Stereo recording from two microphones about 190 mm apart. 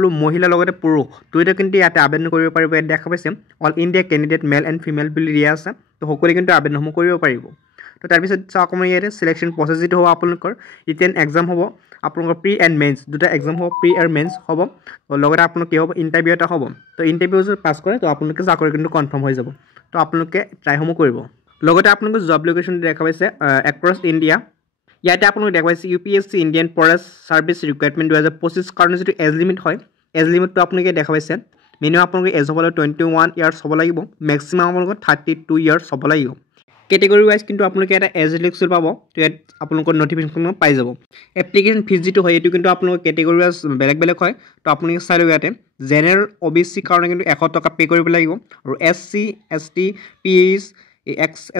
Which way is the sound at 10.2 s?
15° left (ahead or behind).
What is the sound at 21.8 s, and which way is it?
Speech, 25° left (ahead or behind).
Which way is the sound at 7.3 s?
70° left (ahead or behind).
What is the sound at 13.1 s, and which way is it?
A man's voice, 30° left (ahead or behind).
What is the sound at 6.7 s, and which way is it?
Speech, 60° left (ahead or behind).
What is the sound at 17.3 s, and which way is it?
Speech, 25° left (ahead or behind).